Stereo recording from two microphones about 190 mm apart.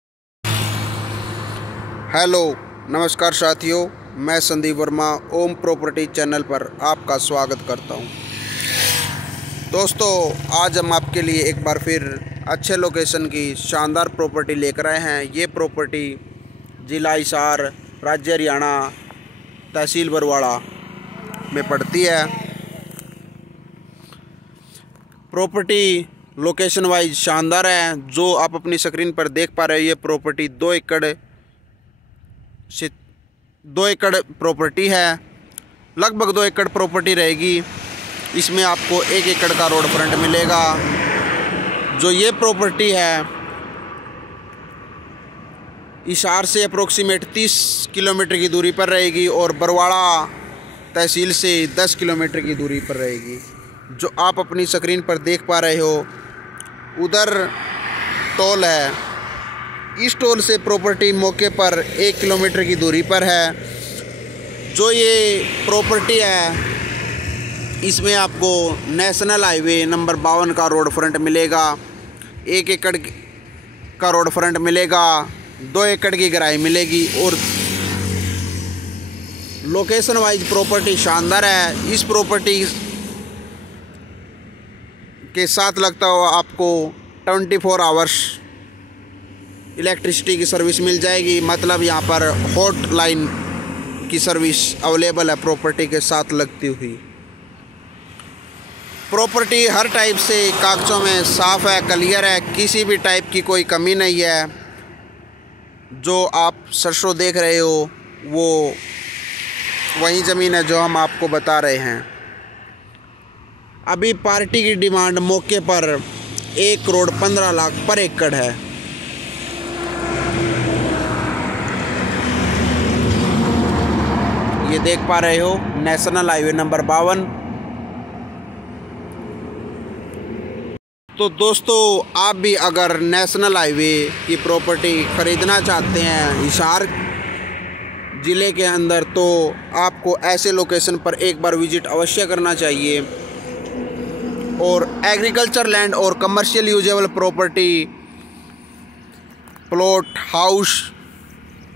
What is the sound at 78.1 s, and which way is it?
Vehicle, 35° left (ahead or behind).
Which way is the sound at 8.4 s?
60° right (ahead or behind).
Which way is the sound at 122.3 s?
40° left (ahead or behind).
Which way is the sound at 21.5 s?
5° right (ahead or behind).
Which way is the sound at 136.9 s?
45° left (ahead or behind).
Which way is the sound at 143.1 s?
40° left (ahead or behind).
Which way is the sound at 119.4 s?
30° right (ahead or behind).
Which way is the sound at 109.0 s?
50° right (ahead or behind).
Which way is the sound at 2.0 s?
Centre (ahead or behind).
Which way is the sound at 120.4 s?
35° left (ahead or behind).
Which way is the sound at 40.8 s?
45° left (ahead or behind).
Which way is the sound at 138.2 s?
20° left (ahead or behind).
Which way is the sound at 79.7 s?
20° left (ahead or behind).